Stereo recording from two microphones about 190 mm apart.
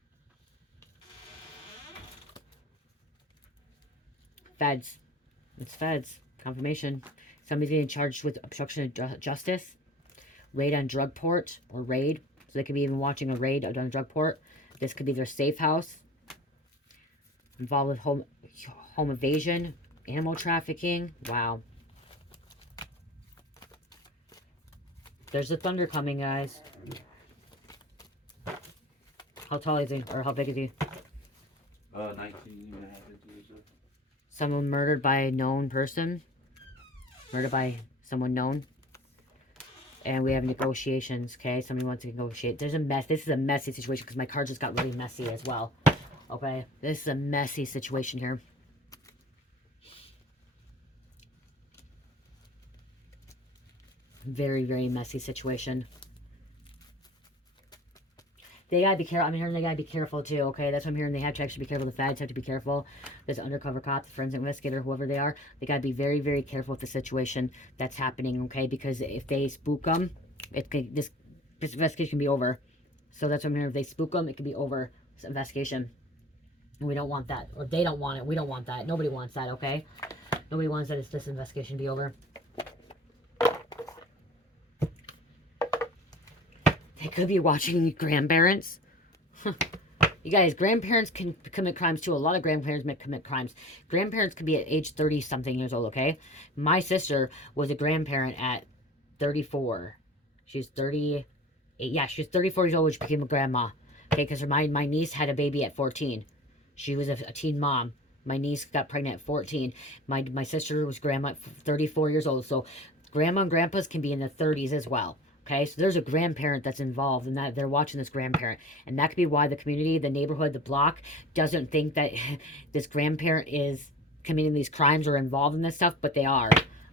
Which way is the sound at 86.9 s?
40° left (ahead or behind).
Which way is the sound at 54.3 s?
35° left (ahead or behind).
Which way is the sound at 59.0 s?
35° left (ahead or behind).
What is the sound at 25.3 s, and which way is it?
Speech, 35° left (ahead or behind).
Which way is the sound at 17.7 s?
45° left (ahead or behind).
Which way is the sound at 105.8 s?
40° left (ahead or behind).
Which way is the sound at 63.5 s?
40° left (ahead or behind).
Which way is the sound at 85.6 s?
15° left (ahead or behind).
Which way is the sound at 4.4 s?
45° left (ahead or behind).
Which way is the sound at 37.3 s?
40° left (ahead or behind).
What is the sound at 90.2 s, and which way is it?
Speech, 40° left (ahead or behind).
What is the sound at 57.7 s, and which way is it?
Horse, 20° left (ahead or behind).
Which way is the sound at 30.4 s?
40° left (ahead or behind).